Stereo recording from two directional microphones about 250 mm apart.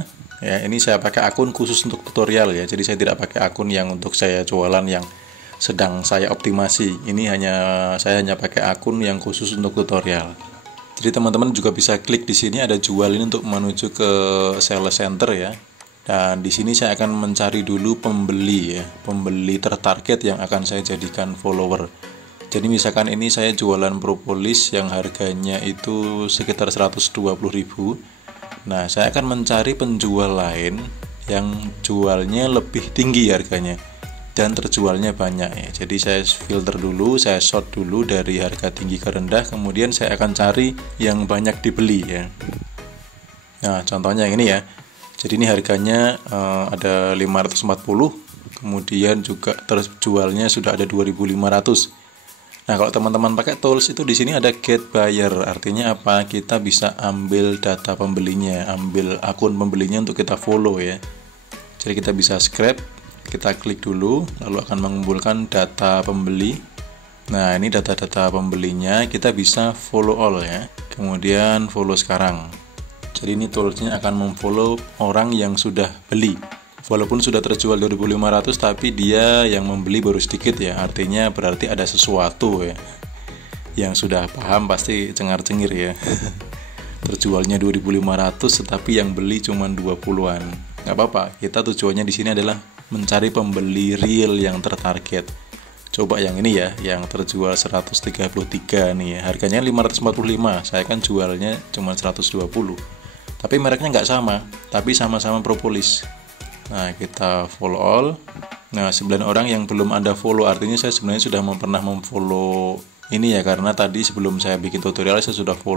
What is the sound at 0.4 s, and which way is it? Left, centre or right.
Speech, right.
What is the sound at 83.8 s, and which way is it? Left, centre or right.
A man's voice, right.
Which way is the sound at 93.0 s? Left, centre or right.
Right.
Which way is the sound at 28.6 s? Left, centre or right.
Right.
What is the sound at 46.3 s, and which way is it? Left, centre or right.
Speech, right.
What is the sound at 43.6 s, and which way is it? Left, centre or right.
Speech, right.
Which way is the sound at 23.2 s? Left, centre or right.
Right.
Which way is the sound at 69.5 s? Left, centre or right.
Right.